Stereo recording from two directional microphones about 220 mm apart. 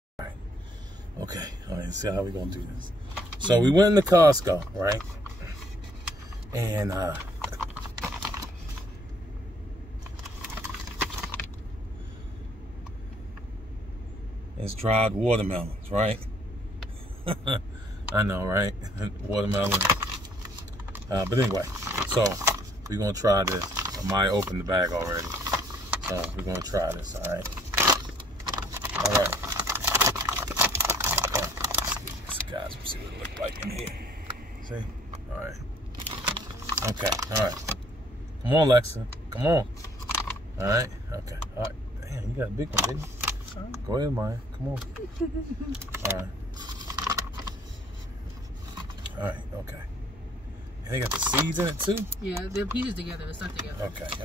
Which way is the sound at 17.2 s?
25° right (ahead or behind).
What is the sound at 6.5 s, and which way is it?
Speech, 15° right (ahead or behind).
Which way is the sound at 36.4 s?
20° right (ahead or behind).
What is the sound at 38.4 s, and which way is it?
Speech, 15° right (ahead or behind).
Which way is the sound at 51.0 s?
5° right (ahead or behind).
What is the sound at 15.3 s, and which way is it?
A man's voice, 25° right (ahead or behind).